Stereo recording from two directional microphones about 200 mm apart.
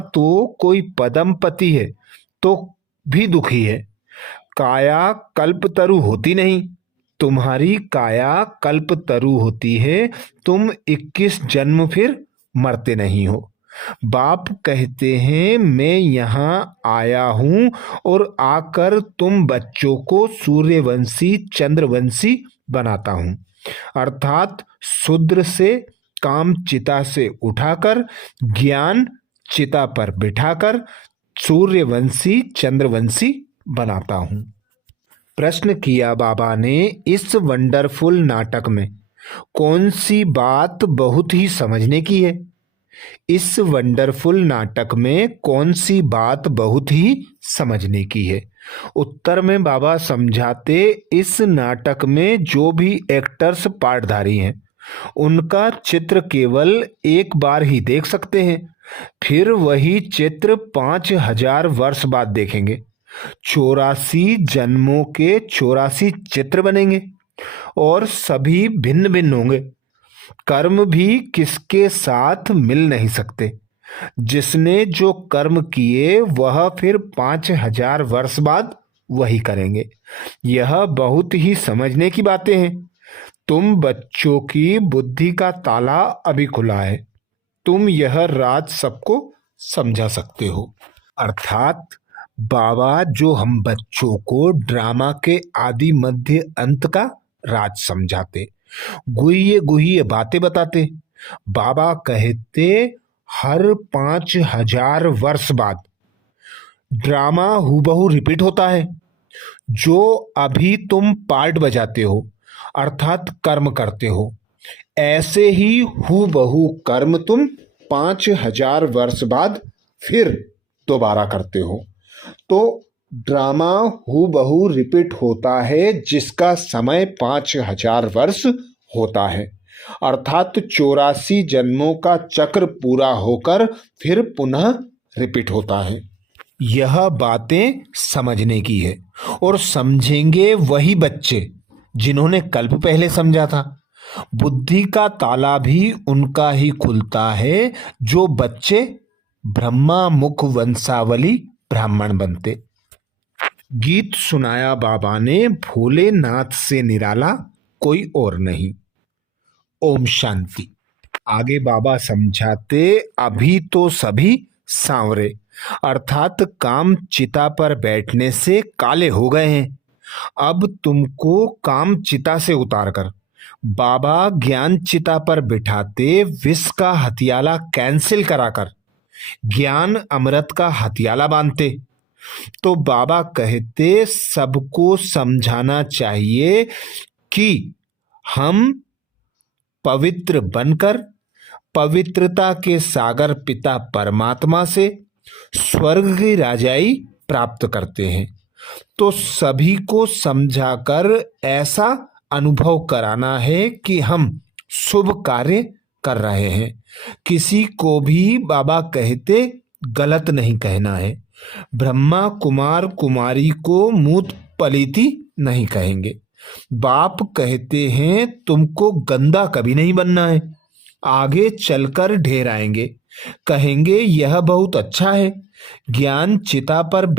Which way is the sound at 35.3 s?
50° right (ahead or behind).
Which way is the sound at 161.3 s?
40° right (ahead or behind).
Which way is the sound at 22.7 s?
40° right (ahead or behind).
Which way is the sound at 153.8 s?
50° right (ahead or behind).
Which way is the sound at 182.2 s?
40° right (ahead or behind).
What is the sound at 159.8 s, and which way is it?
Speech, 40° right (ahead or behind).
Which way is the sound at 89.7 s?
35° right (ahead or behind).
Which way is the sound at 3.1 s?
50° right (ahead or behind).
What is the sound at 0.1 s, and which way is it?
Speech, 50° right (ahead or behind).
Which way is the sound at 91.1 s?
45° right (ahead or behind).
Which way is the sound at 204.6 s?
35° right (ahead or behind).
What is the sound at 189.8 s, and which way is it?
Speech, 35° right (ahead or behind).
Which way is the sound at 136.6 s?
40° right (ahead or behind).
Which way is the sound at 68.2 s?
50° right (ahead or behind).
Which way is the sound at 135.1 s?
25° right (ahead or behind).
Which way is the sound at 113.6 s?
30° right (ahead or behind).